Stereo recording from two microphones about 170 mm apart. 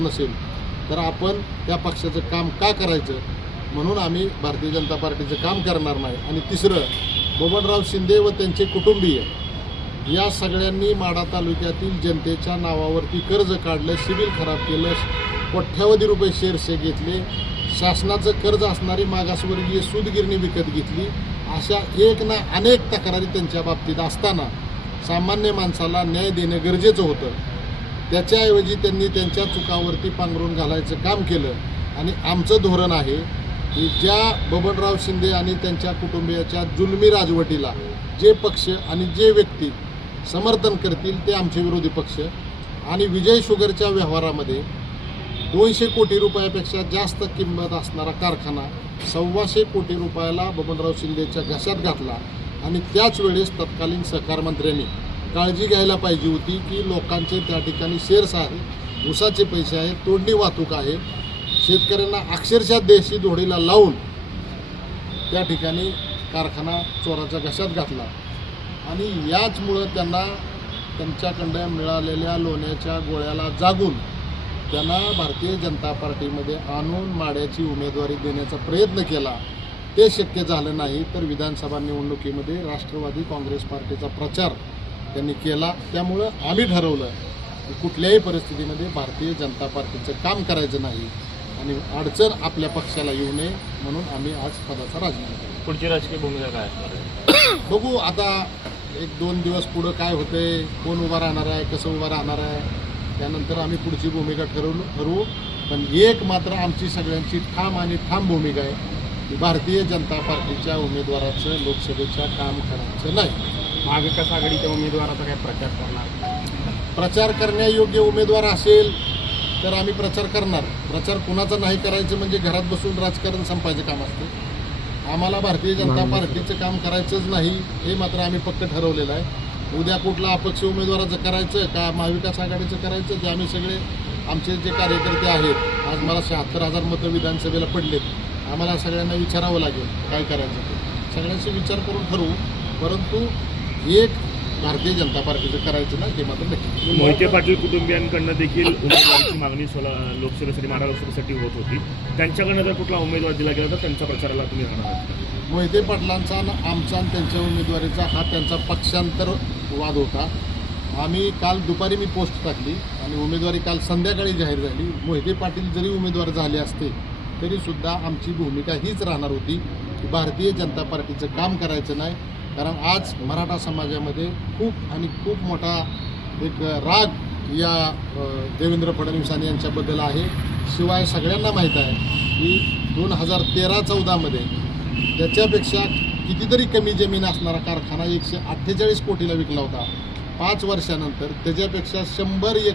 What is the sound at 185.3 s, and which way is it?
Speech, 35° left (ahead or behind).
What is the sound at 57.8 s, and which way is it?
Speech, 35° left (ahead or behind).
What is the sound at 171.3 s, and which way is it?
Speech, 40° left (ahead or behind).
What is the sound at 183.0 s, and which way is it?
Speech, 35° left (ahead or behind).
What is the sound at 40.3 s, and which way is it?
Speech, 35° left (ahead or behind).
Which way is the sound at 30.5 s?
35° left (ahead or behind).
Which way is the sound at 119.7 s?
35° left (ahead or behind).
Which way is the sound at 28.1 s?
35° left (ahead or behind).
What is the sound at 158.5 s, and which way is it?
Speech, 30° left (ahead or behind).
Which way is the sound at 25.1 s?
35° left (ahead or behind).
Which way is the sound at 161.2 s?
35° left (ahead or behind).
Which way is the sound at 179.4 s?
35° left (ahead or behind).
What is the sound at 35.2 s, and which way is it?
Speech, 35° left (ahead or behind).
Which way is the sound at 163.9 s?
30° left (ahead or behind).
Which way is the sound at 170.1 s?
35° left (ahead or behind).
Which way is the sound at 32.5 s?
5° right (ahead or behind).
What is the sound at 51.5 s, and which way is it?
Speech, 35° left (ahead or behind).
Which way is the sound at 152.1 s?
65° left (ahead or behind).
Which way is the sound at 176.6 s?
35° left (ahead or behind).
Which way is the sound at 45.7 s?
35° left (ahead or behind).